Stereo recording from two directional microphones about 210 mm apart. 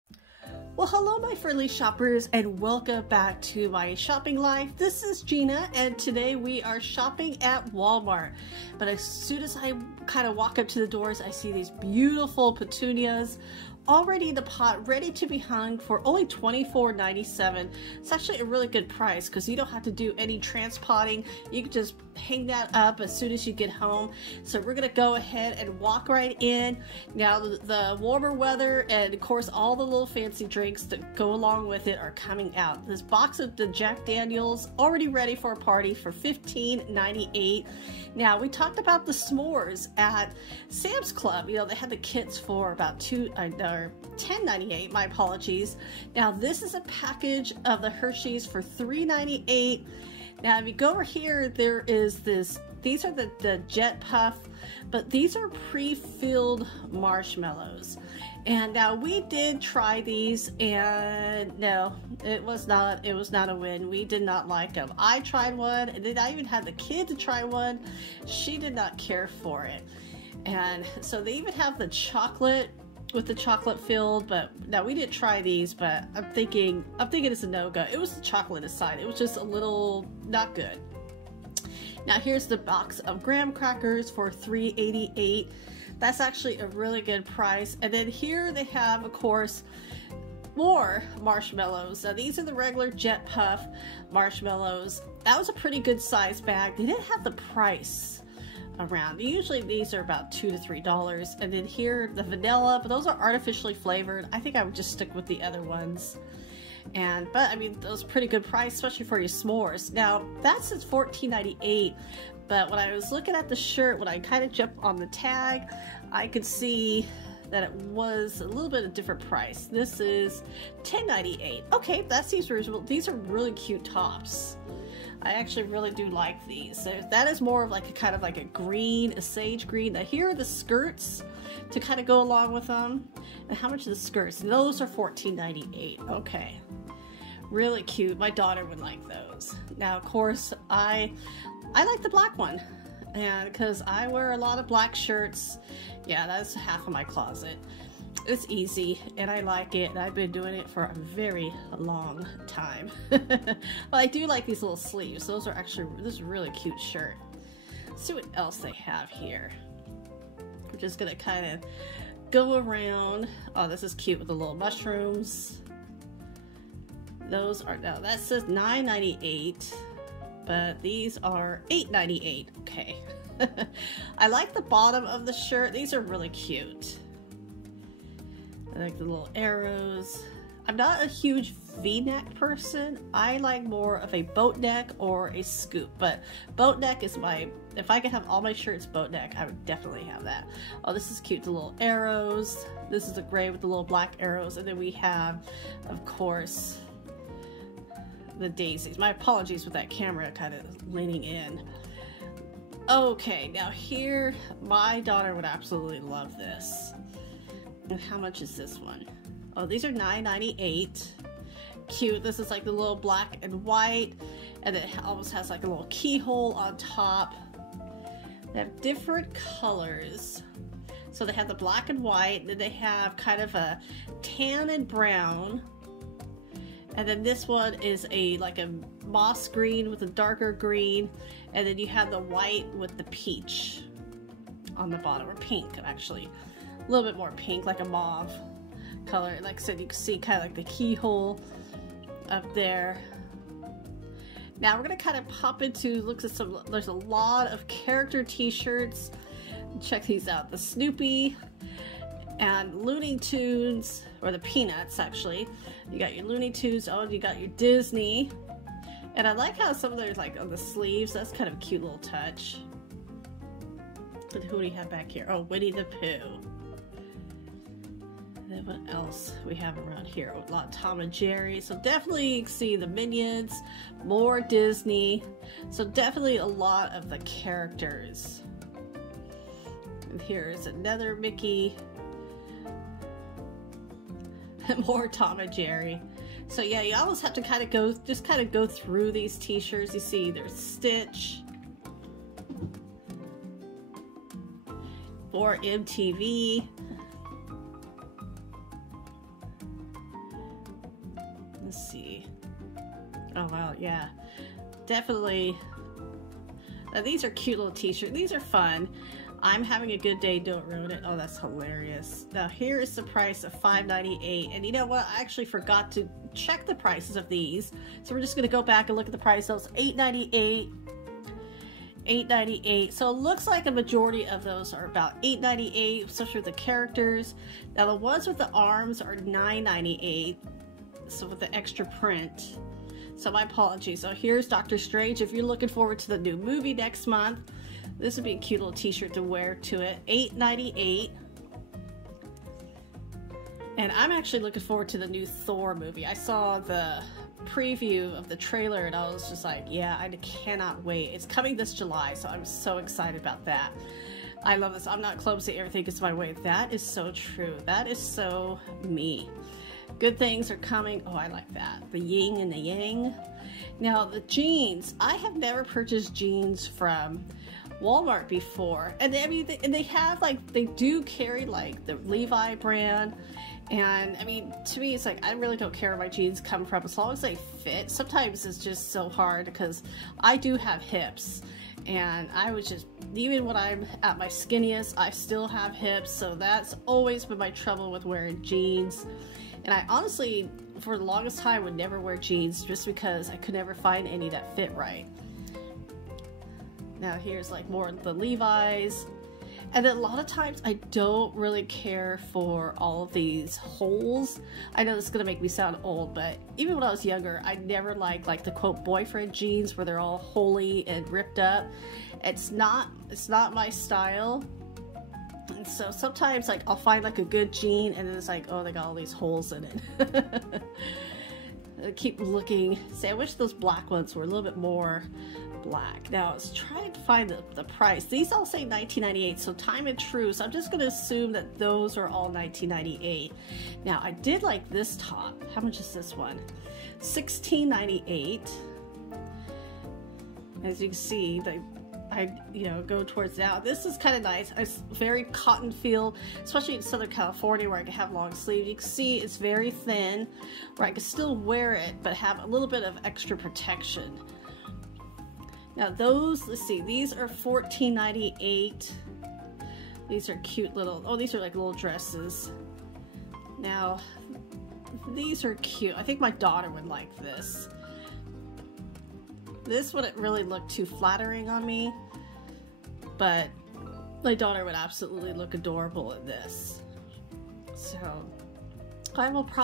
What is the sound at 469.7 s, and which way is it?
Speech, 25° right (ahead or behind).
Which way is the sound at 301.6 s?
30° right (ahead or behind).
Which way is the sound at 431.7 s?
30° right (ahead or behind).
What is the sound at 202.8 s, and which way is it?
Speech, 25° right (ahead or behind).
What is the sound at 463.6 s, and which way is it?
Speech, 25° right (ahead or behind).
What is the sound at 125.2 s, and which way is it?
Speech, 25° right (ahead or behind).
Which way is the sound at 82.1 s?
20° right (ahead or behind).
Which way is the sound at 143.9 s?
25° right (ahead or behind).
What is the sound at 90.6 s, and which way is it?
Speech, 25° right (ahead or behind).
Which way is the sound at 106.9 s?
20° right (ahead or behind).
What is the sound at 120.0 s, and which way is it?
Speech, 30° right (ahead or behind).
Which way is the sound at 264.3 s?
35° right (ahead or behind).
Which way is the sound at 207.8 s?
25° right (ahead or behind).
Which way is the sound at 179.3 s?
30° right (ahead or behind).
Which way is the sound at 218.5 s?
30° right (ahead or behind).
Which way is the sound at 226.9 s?
30° right (ahead or behind).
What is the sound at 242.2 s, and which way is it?
A woman's voice, 20° right (ahead or behind).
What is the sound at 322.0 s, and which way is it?
Speech, 25° right (ahead or behind).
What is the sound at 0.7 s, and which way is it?
A woman's voice, 20° right (ahead or behind).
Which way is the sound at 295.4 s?
30° right (ahead or behind).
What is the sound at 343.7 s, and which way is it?
A woman's voice, 25° right (ahead or behind).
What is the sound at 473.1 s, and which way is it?
Speech, 20° right (ahead or behind).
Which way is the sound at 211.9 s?
25° right (ahead or behind).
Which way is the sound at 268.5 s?
30° right (ahead or behind).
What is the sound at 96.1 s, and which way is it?
Speech, 25° right (ahead or behind).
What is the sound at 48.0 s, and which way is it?
Speech, 25° right (ahead or behind).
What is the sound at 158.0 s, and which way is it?
Speech, 25° right (ahead or behind).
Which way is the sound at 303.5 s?
30° right (ahead or behind).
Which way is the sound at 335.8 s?
25° right (ahead or behind).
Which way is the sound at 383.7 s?
20° right (ahead or behind).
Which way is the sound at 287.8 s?
25° right (ahead or behind).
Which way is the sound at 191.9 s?
25° right (ahead or behind).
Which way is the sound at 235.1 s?
25° right (ahead or behind).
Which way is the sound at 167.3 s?
30° right (ahead or behind).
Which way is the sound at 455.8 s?
25° right (ahead or behind).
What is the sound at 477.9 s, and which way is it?
Speech, 20° right (ahead or behind).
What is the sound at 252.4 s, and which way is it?
A woman's voice, 25° right (ahead or behind).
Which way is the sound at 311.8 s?
30° right (ahead or behind).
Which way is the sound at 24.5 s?
25° right (ahead or behind).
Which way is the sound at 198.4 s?
25° right (ahead or behind).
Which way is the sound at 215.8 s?
20° right (ahead or behind).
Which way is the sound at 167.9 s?
30° right (ahead or behind).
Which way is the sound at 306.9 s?
30° right (ahead or behind).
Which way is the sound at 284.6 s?
25° right (ahead or behind).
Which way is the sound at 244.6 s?
20° right (ahead or behind).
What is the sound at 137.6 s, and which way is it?
Speech, 30° right (ahead or behind).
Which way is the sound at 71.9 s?
25° right (ahead or behind).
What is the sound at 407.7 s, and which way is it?
Speech, 25° right (ahead or behind).